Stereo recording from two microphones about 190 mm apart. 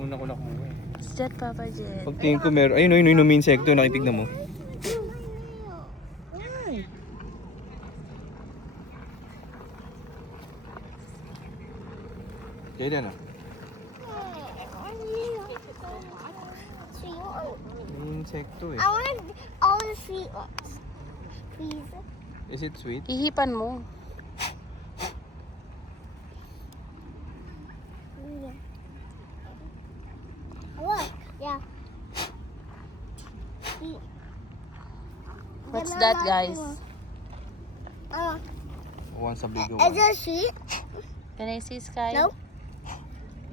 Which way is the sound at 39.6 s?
65° left (ahead or behind).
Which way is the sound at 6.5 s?
35° right (ahead or behind).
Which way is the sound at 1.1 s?
20° left (ahead or behind).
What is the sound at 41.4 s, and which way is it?
Speech, centre (ahead or behind).